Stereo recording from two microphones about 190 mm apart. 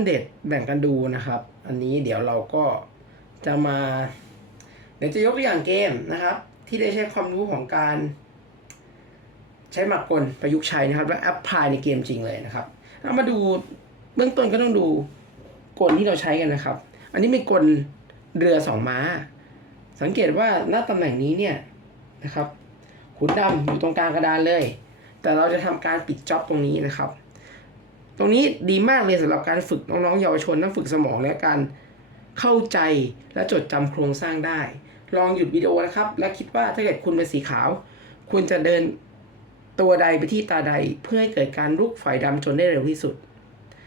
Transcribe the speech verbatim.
เด็ดแบ่งกันดูนะครับอันนี้เดี๋ยวเราก็จะมาเดี๋ยวจะยกตัวอย่างเกมนะครับที่ได้ใช้ความรู้ของการใช้หมากกลประยุกต์ใช้นะครับและแอพพลายในเกมจริงเลยนะครับเรามาดูเบื้องต้นก็ต้องดูกลที่เราใช้กันนะครับอันนี้เป็นกลเรือสองม้าสังเกตว่าหน้าตำแหน่งนี้เนี่ยนะครับขุนดำอยู่ตรงกลางกระดานเลยแต่เราจะทำการปิดจ็อบตรงนี้นะครับตรงนี้ดีมากเลยสำหรับการฝึกน้องๆเยาวชนต้องฝึกสมองและการเข้าใจและจดจำโครงสร้างได้ลองหยุดวิดีโอนะครับและคิดว่าถ้าเกิดคุณเป็นสีขาวคุณจะเดินตัวใดไปที่ตาใดเพื่อให้เกิดการลุกฝ่ายดำจนได้เร็วที่สุด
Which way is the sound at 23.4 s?
40° right (ahead or behind).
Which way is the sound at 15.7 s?
45° right (ahead or behind).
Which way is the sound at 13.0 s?
65° right (ahead or behind).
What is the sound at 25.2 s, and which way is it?
Speech, 65° right (ahead or behind).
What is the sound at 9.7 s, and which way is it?
Speech, 65° right (ahead or behind).